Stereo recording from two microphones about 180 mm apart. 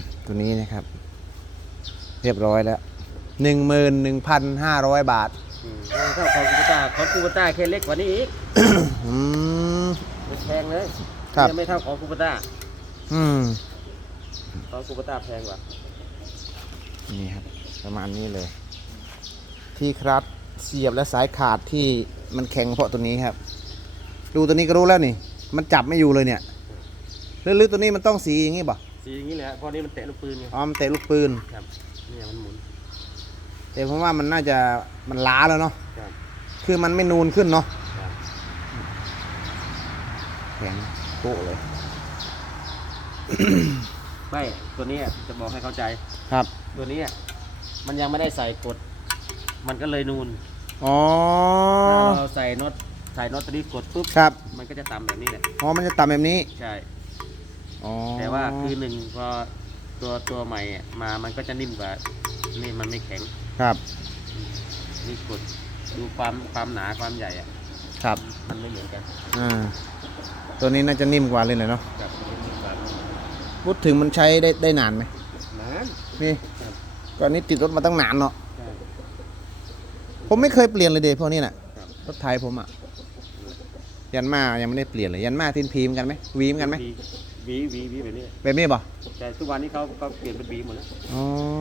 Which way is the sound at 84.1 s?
10° right (ahead or behind).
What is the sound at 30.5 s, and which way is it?
Speech, 15° right (ahead or behind).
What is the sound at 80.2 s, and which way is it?
Speech, 20° right (ahead or behind).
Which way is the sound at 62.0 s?
10° right (ahead or behind).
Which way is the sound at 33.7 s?
15° right (ahead or behind).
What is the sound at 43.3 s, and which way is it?
Speech, 40° right (ahead or behind).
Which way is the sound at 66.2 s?
Centre (ahead or behind).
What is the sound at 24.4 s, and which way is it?
Speech, 20° right (ahead or behind).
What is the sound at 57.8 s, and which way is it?
Speech, 5° left (ahead or behind).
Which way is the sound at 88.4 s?
10° right (ahead or behind).